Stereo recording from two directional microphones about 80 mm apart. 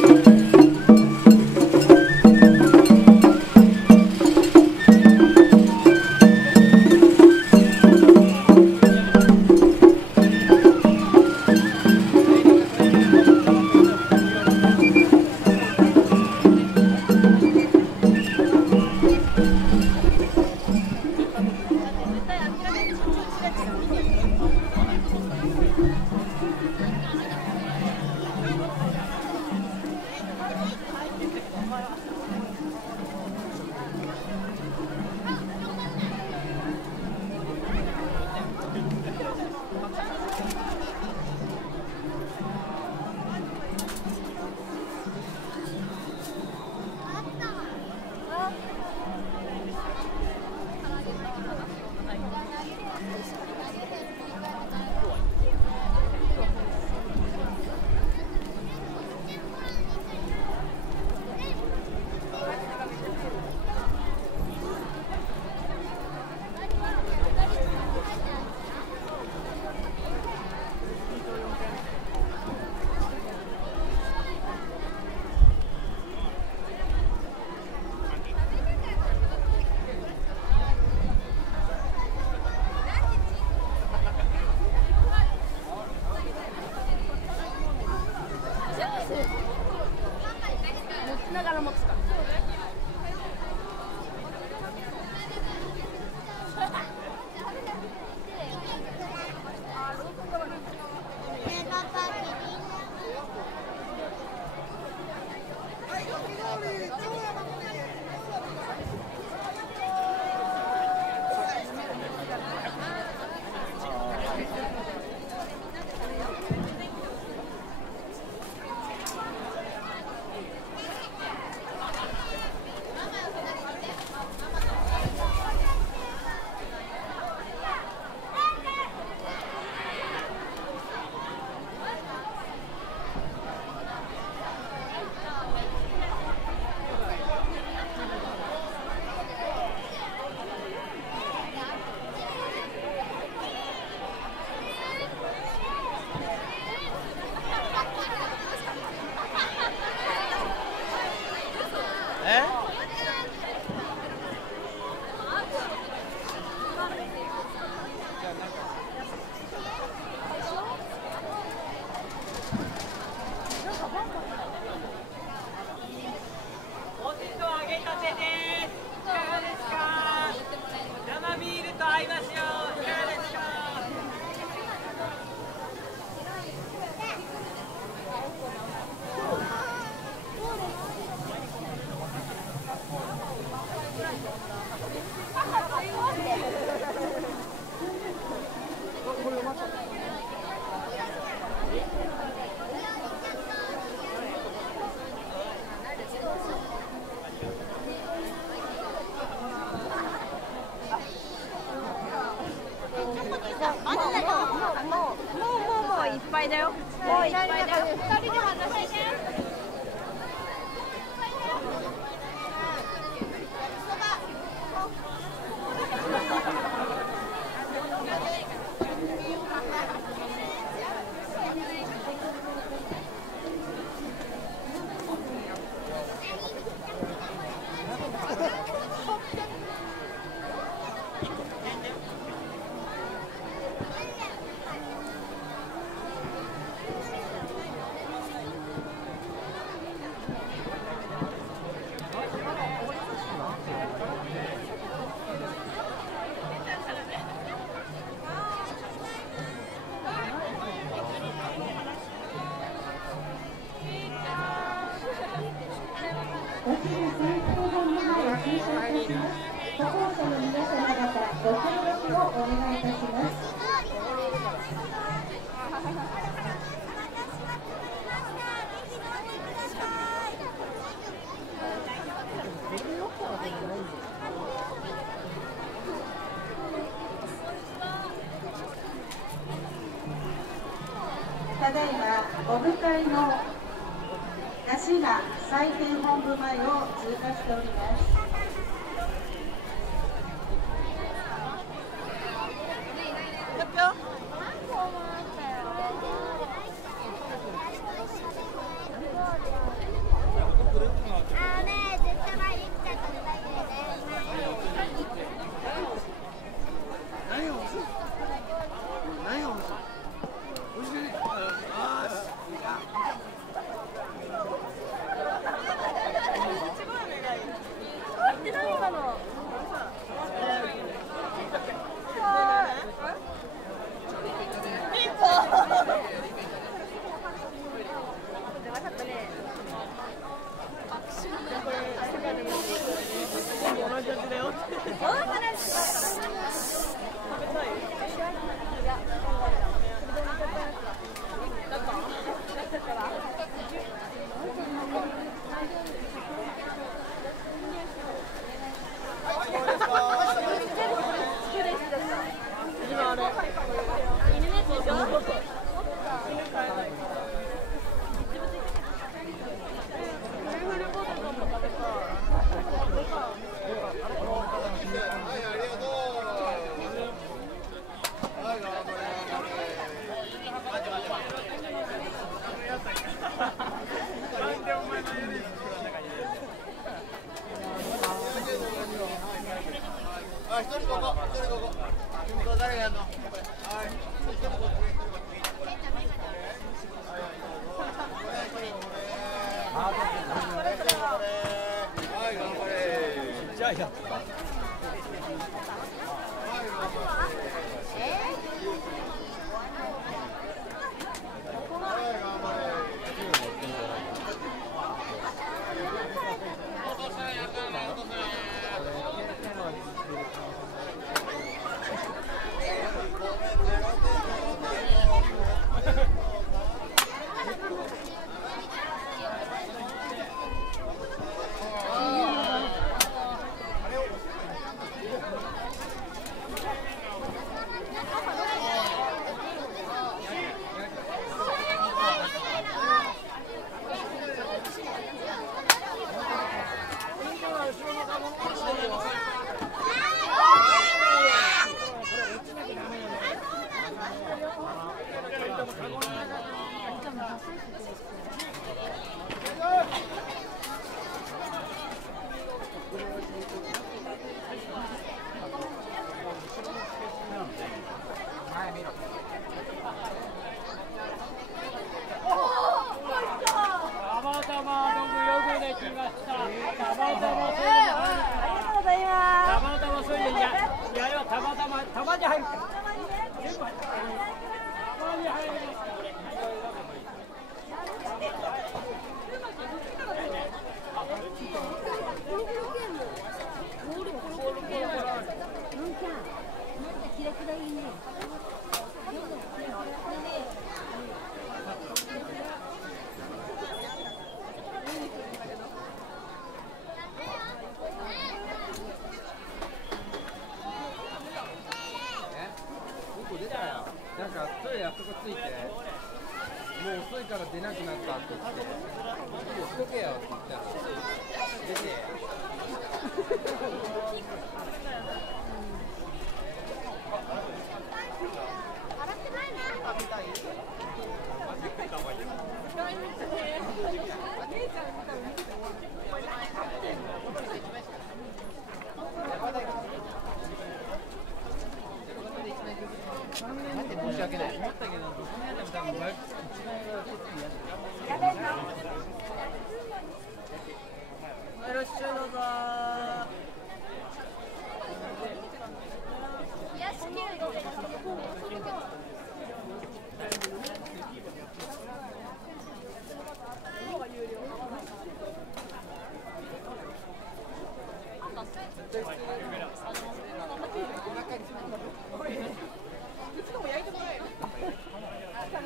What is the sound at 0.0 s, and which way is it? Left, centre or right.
Music, centre.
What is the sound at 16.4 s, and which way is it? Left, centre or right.
Music, centre.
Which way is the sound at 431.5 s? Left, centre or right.
Right.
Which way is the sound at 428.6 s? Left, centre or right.
Left.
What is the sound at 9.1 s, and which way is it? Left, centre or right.
Music, centre.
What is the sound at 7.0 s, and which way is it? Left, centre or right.
Music, centre.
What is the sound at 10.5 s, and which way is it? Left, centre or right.
Music, centre.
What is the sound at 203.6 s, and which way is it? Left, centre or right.
Chatter, centre.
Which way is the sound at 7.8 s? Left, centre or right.
Centre.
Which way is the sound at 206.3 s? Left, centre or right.
Centre.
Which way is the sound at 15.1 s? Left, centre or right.
Left.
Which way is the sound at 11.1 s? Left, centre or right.
Centre.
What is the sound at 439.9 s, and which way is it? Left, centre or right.
Crowd, centre.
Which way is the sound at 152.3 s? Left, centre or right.
Left.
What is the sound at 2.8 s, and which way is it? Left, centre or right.
Music, centre.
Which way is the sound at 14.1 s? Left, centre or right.
Centre.